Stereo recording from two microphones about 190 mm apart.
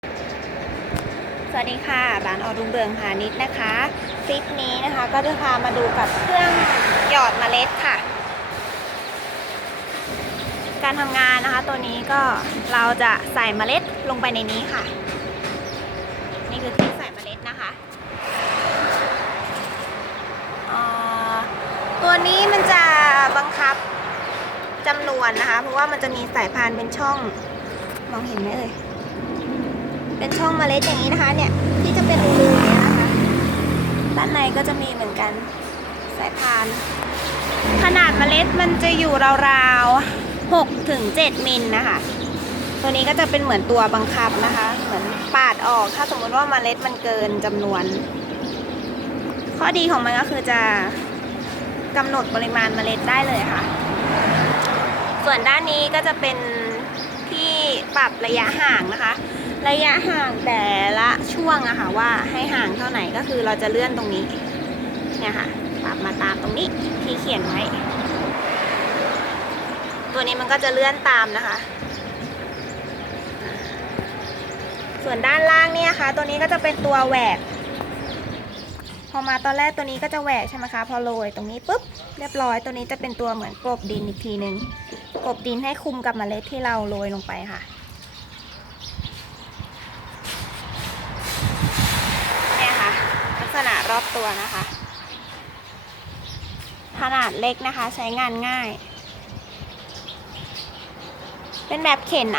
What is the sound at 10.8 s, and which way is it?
A woman's voice, centre (ahead or behind).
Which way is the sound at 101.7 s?
5° left (ahead or behind).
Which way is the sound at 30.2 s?
5° right (ahead or behind).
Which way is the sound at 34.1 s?
15° right (ahead or behind).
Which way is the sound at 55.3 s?
5° right (ahead or behind).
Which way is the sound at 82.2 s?
5° left (ahead or behind).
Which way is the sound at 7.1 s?
Centre (ahead or behind).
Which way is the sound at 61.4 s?
Centre (ahead or behind).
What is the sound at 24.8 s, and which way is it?
A woman's voice, centre (ahead or behind).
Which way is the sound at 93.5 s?
Centre (ahead or behind).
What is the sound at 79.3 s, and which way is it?
Speech, 10° left (ahead or behind).